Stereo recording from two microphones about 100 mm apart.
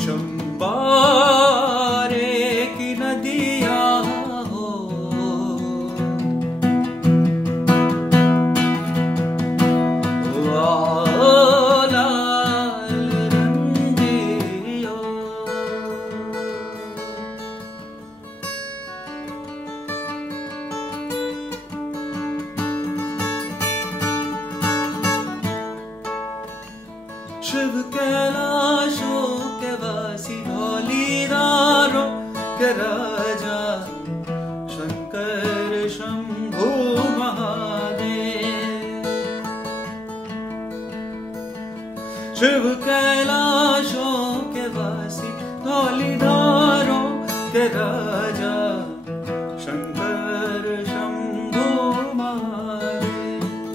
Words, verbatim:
चंबारे की नदियां हो, लाल रंगियो, शिव कैलाशों के वासी धौलीधारों के राजा शंकर शंभु महादेव। शिव कैलाशों के वासी धौलीधारों के राजा शंकर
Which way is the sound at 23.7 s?
25° left (ahead or behind).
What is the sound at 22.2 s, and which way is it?
Music, 15° left (ahead or behind).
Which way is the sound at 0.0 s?
5° left (ahead or behind).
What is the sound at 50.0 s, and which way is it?
Music, 15° left (ahead or behind).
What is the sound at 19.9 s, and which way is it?
Music, 20° left (ahead or behind).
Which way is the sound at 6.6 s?
15° left (ahead or behind).